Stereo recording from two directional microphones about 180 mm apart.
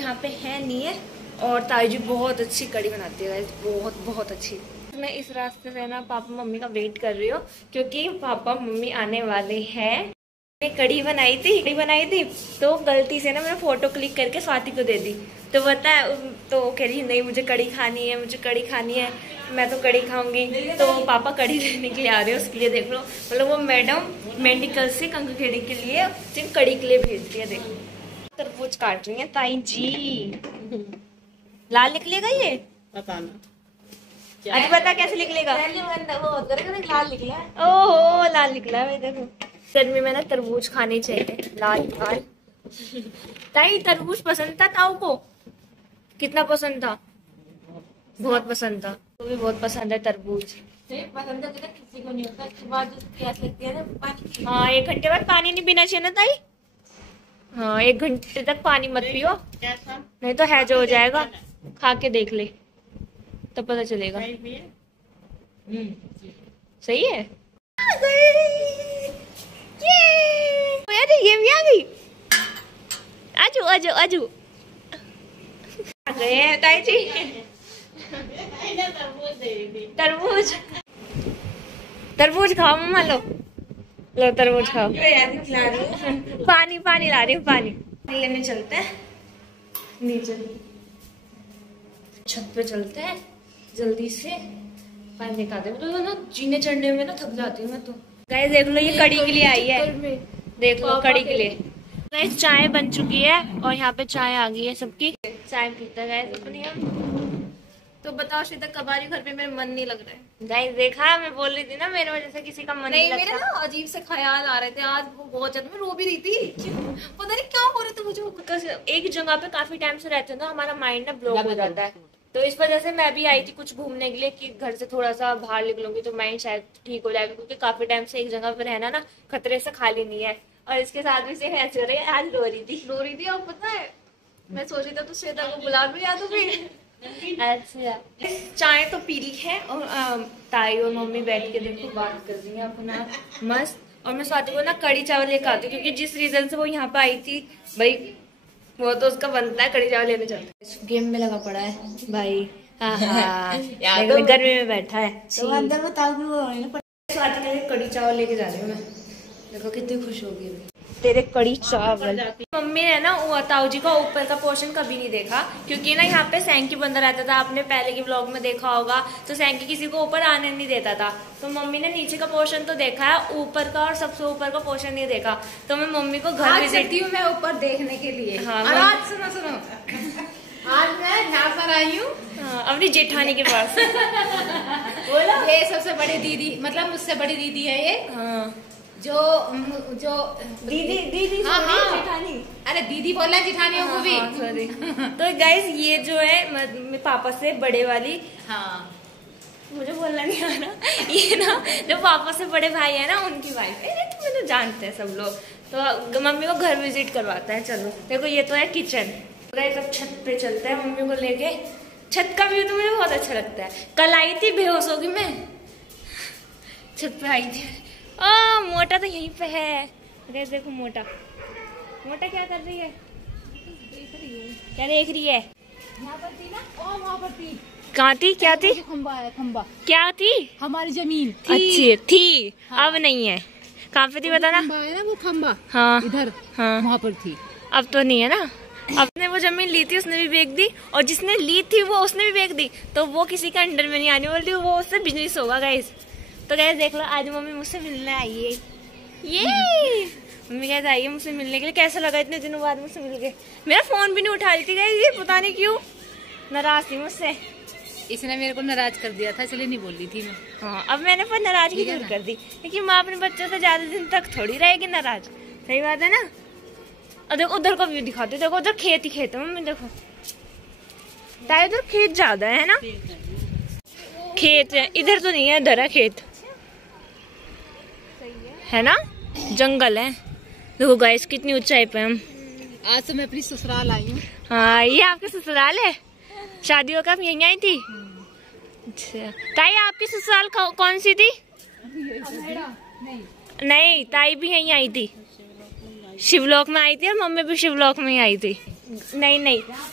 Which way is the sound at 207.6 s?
Centre (ahead or behind).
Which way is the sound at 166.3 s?
20° left (ahead or behind).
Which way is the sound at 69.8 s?
25° left (ahead or behind).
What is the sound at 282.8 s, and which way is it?
Speech, 65° left (ahead or behind).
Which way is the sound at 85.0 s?
90° left.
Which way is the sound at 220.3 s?
45° right (ahead or behind).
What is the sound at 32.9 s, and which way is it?
A woman's voice, 10° right (ahead or behind).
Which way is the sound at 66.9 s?
Centre (ahead or behind).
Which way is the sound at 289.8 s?
20° left (ahead or behind).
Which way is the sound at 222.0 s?
55° right (ahead or behind).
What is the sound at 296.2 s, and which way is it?
A woman's voice, 10° left (ahead or behind).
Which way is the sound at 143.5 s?
Centre (ahead or behind).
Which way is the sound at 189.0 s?
15° left (ahead or behind).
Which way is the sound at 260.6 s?
10° right (ahead or behind).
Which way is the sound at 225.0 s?
15° right (ahead or behind).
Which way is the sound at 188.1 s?
10° right (ahead or behind).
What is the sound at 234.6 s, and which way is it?
Speech, 50° right (ahead or behind).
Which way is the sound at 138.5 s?
Centre (ahead or behind).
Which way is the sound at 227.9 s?
5° left (ahead or behind).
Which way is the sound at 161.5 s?
10° left (ahead or behind).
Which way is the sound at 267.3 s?
5° left (ahead or behind).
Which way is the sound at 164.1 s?
15° right (ahead or behind).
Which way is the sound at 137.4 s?
10° right (ahead or behind).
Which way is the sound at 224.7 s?
30° right (ahead or behind).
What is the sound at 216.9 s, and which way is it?
A woman's voice, centre (ahead or behind).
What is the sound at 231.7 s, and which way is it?
Speech, 25° left (ahead or behind).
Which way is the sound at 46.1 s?
20° left (ahead or behind).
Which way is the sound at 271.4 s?
20° left (ahead or behind).